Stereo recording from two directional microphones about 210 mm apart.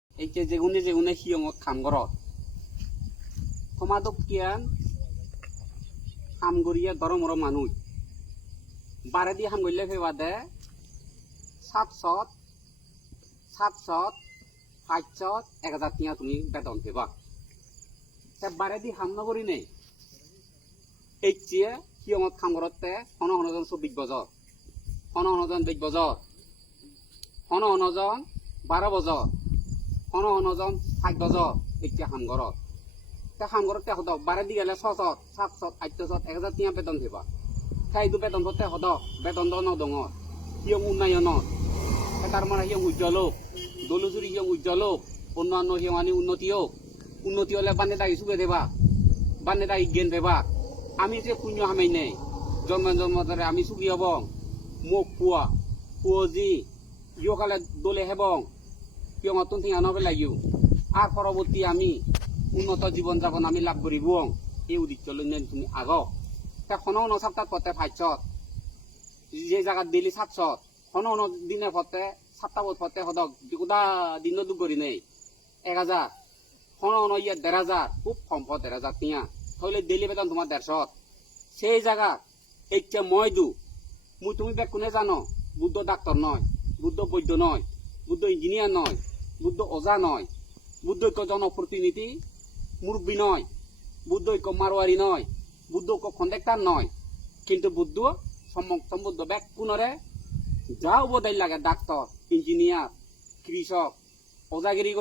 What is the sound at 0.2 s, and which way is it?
Speech, 10° left (ahead or behind).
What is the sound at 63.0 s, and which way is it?
Speech, 15° left (ahead or behind).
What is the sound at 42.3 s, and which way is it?
Speech, 15° left (ahead or behind).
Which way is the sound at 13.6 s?
10° left (ahead or behind).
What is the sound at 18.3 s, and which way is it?
Speech, 10° left (ahead or behind).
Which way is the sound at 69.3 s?
15° left (ahead or behind).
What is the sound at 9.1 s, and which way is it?
Speech, 10° left (ahead or behind).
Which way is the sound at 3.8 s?
15° left (ahead or behind).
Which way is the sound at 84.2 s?
15° left (ahead or behind).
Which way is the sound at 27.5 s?
10° left (ahead or behind).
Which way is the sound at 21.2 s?
10° left (ahead or behind).